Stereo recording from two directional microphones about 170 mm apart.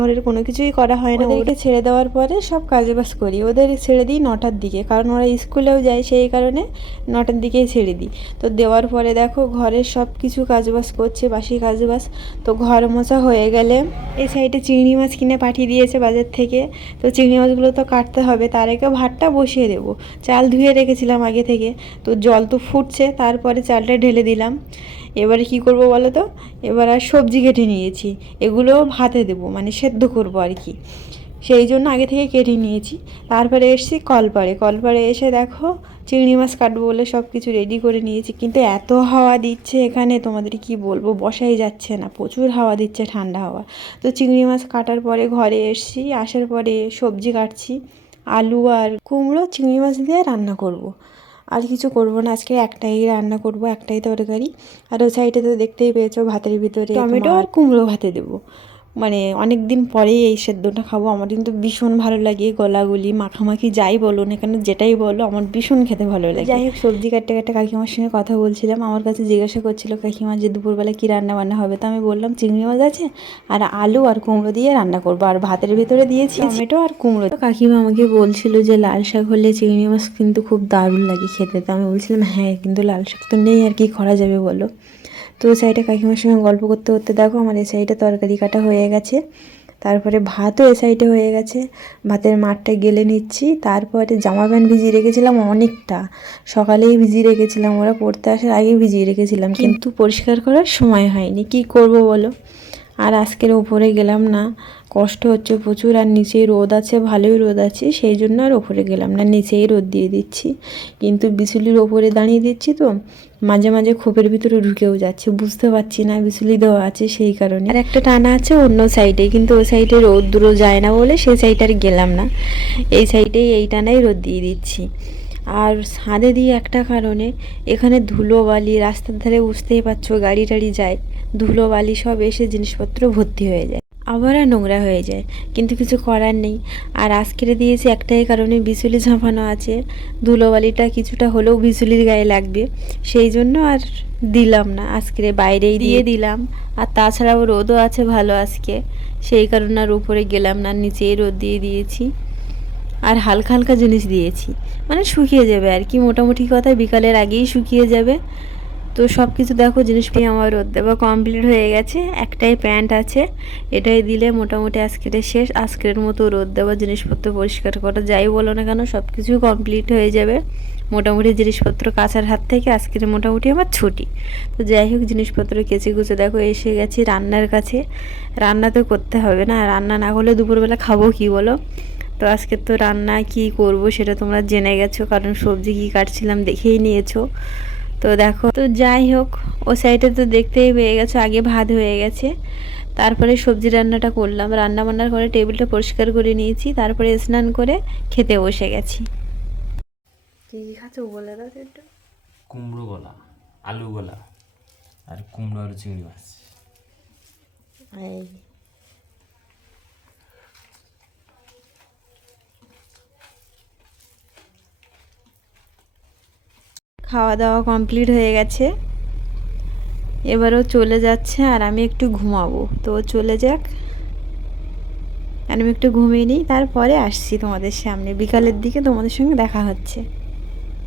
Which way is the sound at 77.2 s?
35° right (ahead or behind).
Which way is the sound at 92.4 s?
20° right (ahead or behind).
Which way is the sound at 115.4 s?
30° right (ahead or behind).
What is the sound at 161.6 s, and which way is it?
A woman's voice, 40° right (ahead or behind).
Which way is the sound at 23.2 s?
30° right (ahead or behind).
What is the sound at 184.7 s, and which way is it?
A woman's voice, 45° right (ahead or behind).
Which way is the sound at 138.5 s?
30° right (ahead or behind).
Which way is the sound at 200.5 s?
15° right (ahead or behind).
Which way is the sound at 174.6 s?
30° right (ahead or behind).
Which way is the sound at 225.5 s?
35° right (ahead or behind).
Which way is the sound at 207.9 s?
20° right (ahead or behind).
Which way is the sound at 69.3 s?
30° right (ahead or behind).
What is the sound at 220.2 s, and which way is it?
A woman's voice, 30° right (ahead or behind).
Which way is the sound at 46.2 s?
25° right (ahead or behind).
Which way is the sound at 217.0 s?
35° right (ahead or behind).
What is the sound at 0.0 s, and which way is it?
A woman's voice, 25° right (ahead or behind).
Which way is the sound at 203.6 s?
20° left (ahead or behind).